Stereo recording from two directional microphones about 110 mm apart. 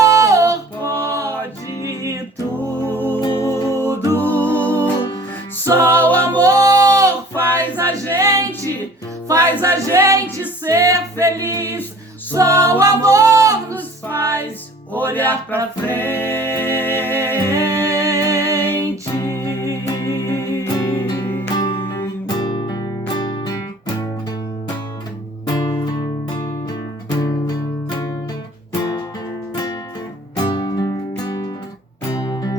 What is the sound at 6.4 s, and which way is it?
Music, 30° right (ahead or behind).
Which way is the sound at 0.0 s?
30° right (ahead or behind).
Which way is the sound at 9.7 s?
30° right (ahead or behind).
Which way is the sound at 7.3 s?
15° left (ahead or behind).